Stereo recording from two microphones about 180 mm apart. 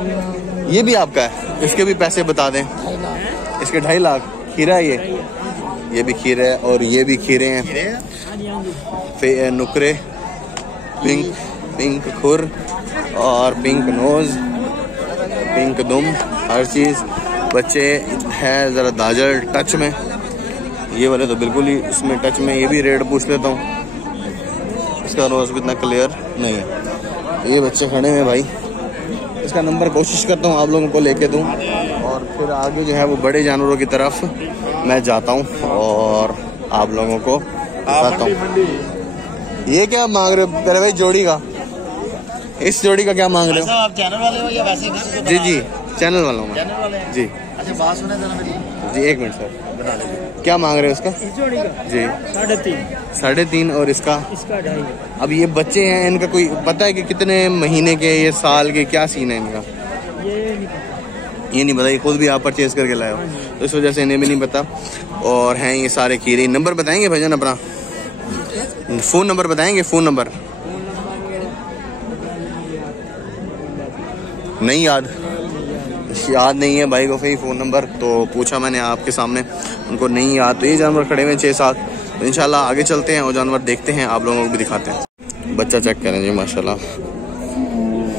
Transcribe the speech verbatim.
ये भी आपका है, इसके भी पैसे बता दें। इसके ढाई लाख खीरा है, ये ये भी खीरा है और ये भी खीरे हैं, नुकरे, पिंक पिंक खुर और पिंक नोज, पिंक दुम, हर चीज़। बच्चे हैं ज़रा दाजर टच में, ये वाले तो बिल्कुल ही इसमें टच में। ये भी रेट पूछ लेता हूँ, इसका नोज इतना क्लियर नहीं है। ये बच्चे खड़े हैं भाई, इसका नंबर कोशिश करता हूँ आप लोगों को लेके दूँ और फिर आगे जो है वो बड़े जानवरों की तरफ मैं जाता हूँ और आप लोगों को बताता हूँ। ये क्या मांग रहे हो तेरे भाई जोड़ी का? इस जोड़ी का क्या मांग रहे हो? आप चैनल वाले हो या वैसे ही? जी जी चैनल वाला हूँ चैनल वाले जी। अच्छा बात सुने जरा मेरी। जी एक मिनट सर बता दीजिए क्या मांग रहे हो इसका? इस जोड़ी का जी साढ़े तीन साढ़े तीन और इसका इसका ढाई। अब ये बच्चे हैं, इनका कोई पता है कि कितने महीने के, ये साल के, क्या सीन है इनका? ये नहीं पता, ये नहीं पता। ये खुद भी आप परचेज करके लाए हो तो इस वजह से इन्हें भी नहीं पता। और हैं ये सारे खीरे। नंबर बताएंगे भाईजान अपना? फ़ोन नंबर बताएंगे? फ़ोन नंबर नहीं याद याद नहीं है भाई को भाई फ़ोन नंबर, तो पूछा मैंने आपके सामने, उनको नहीं याद। तो ये जानवर खड़े हुए छः सात, तो इंशाल्लाह आगे चलते हैं और जानवर देखते हैं, आप लोगों को भी दिखाते हैं। बच्चा चेक करें जी माशाल्लाह।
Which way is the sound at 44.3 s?
35° right (ahead or behind).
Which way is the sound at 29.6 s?
35° right (ahead or behind).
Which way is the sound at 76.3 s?
15° right (ahead or behind).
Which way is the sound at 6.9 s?
20° right (ahead or behind).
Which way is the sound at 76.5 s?
5° right (ahead or behind).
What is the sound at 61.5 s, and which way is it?
Speech, 10° left (ahead or behind).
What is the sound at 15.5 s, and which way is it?
A man's voice, 10° right (ahead or behind).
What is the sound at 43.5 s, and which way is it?
A man's voice, 40° right (ahead or behind).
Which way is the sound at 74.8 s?
10° left (ahead or behind).